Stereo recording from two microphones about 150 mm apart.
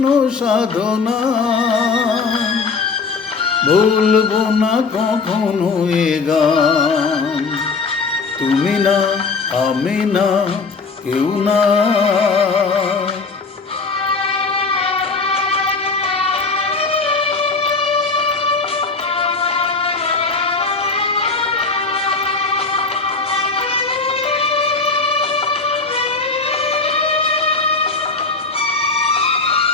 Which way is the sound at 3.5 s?
40° left (ahead or behind).